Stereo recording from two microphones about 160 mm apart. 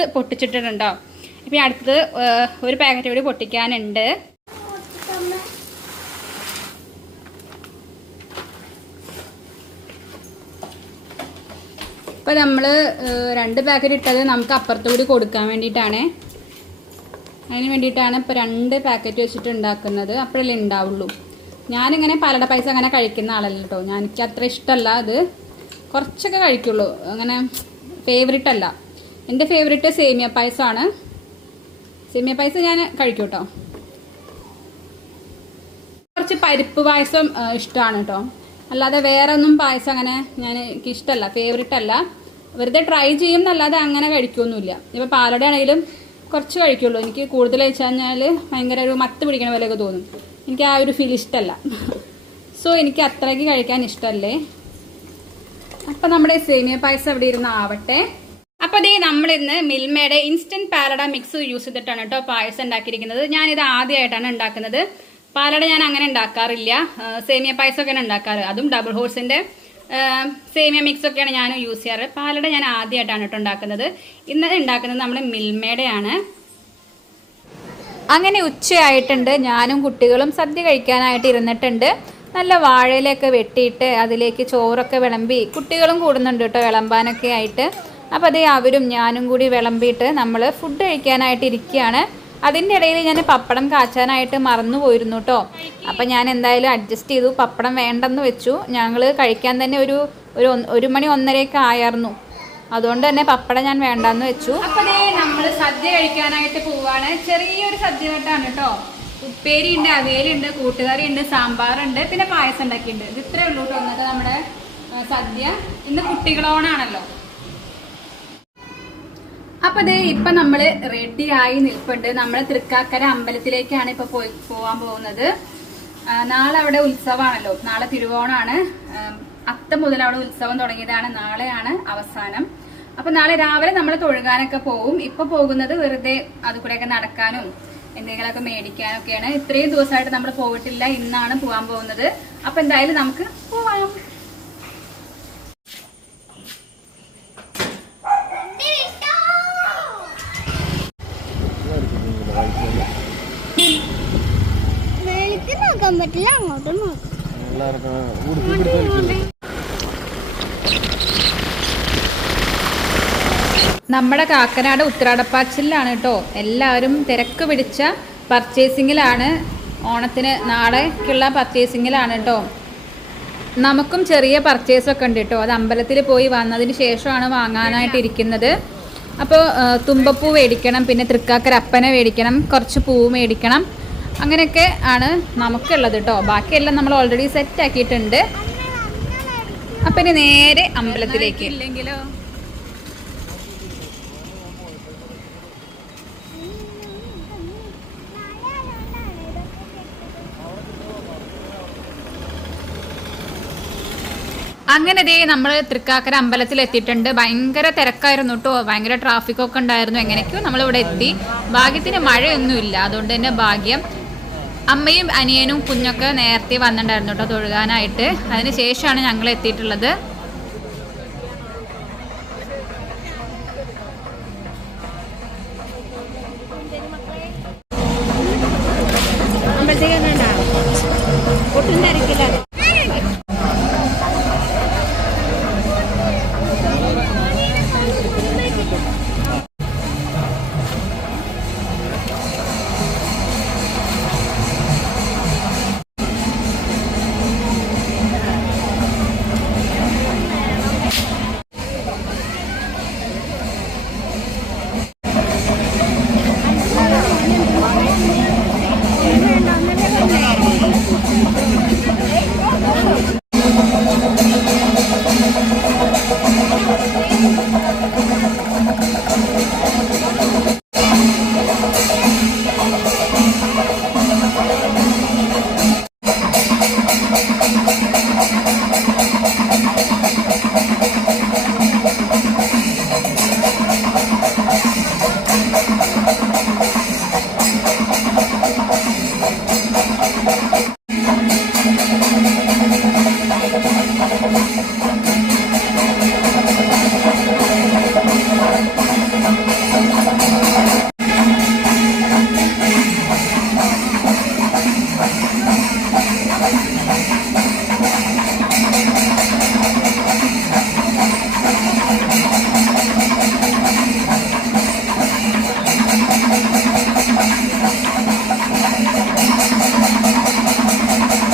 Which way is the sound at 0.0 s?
5° right (ahead or behind).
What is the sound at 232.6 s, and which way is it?
Cat, 65° right (ahead or behind).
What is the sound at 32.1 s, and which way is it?
A woman's voice, 30° left (ahead or behind).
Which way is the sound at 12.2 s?
20° left (ahead or behind).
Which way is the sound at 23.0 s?
30° left (ahead or behind).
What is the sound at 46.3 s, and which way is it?
A woman's voice, 30° left (ahead or behind).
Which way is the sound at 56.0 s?
30° left (ahead or behind).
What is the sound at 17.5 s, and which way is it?
A woman's voice, 35° left (ahead or behind).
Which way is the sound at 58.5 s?
Centre (ahead or behind).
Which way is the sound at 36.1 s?
40° left (ahead or behind).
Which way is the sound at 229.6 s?
50° left (ahead or behind).